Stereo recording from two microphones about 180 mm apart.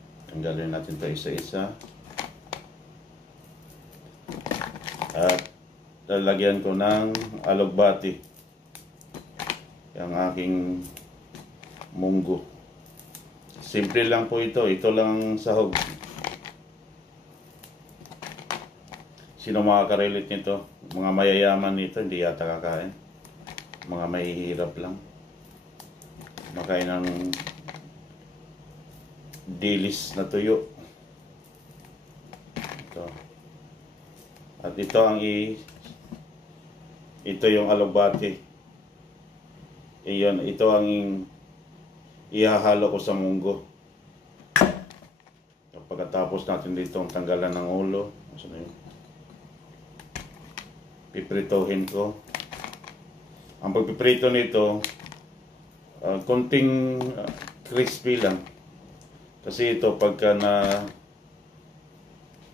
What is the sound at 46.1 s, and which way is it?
Speech, 15° right (ahead or behind).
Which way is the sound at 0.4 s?
20° right (ahead or behind).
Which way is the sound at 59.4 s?
15° right (ahead or behind).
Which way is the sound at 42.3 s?
15° right (ahead or behind).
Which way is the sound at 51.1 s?
15° right (ahead or behind).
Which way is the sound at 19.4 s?
15° right (ahead or behind).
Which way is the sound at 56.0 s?
20° right (ahead or behind).